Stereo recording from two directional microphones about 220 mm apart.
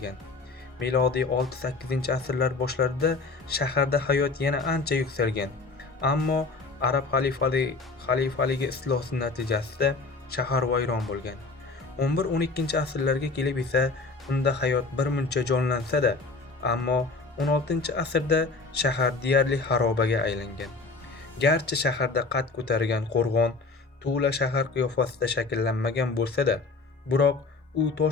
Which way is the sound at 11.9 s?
45° left (ahead or behind).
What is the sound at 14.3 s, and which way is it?
Speech, 50° left (ahead or behind).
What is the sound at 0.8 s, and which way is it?
Speech, 50° left (ahead or behind).